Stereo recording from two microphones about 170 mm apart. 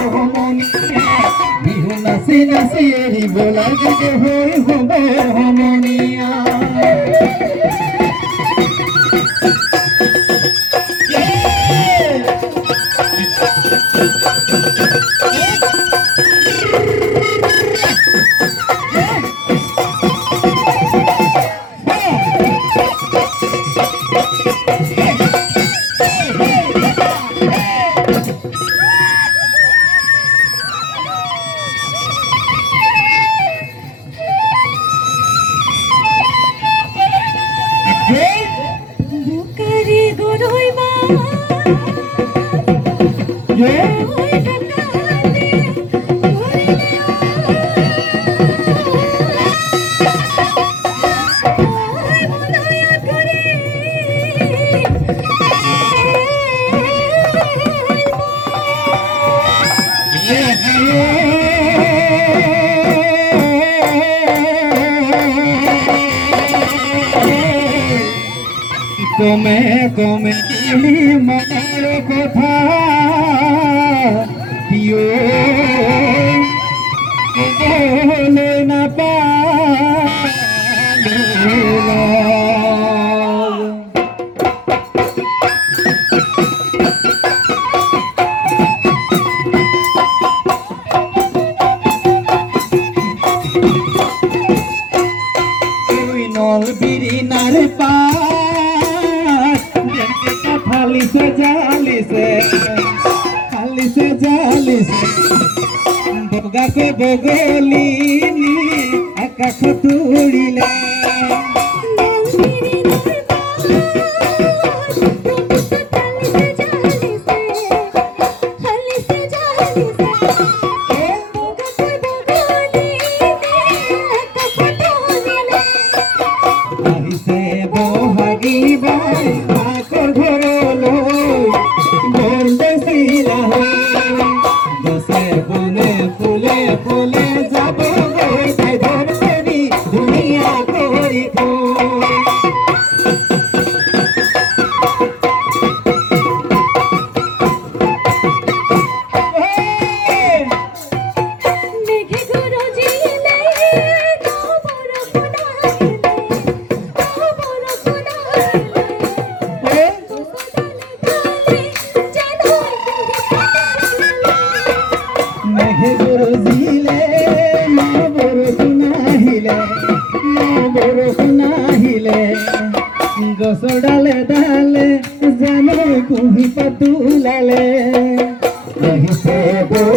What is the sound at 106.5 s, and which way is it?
Music, 45° right (ahead or behind).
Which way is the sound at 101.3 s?
45° right (ahead or behind).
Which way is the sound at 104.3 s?
40° right (ahead or behind).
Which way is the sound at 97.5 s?
25° right (ahead or behind).